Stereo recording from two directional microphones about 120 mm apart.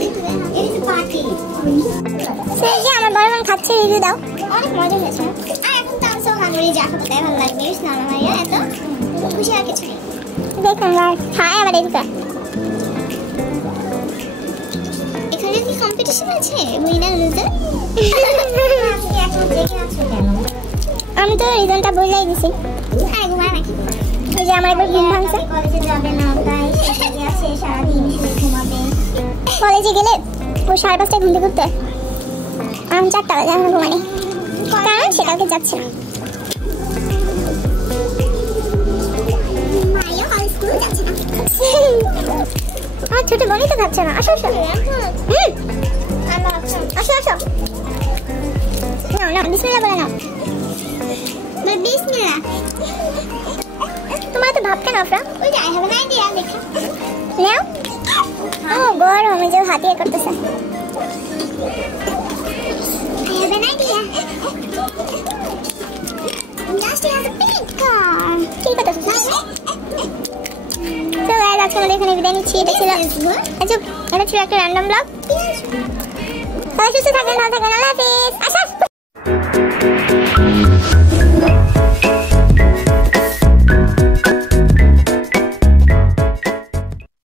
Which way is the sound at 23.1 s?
75° left (ahead or behind).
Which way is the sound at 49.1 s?
15° right (ahead or behind).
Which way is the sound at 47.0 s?
25° right (ahead or behind).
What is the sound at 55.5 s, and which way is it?
A child's voice, 75° left (ahead or behind).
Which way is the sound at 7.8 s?
80° left.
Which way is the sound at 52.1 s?
70° left (ahead or behind).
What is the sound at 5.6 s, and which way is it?
Children playing, 80° left.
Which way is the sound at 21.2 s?
10° right (ahead or behind).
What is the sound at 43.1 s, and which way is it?
Speech, 15° right (ahead or behind).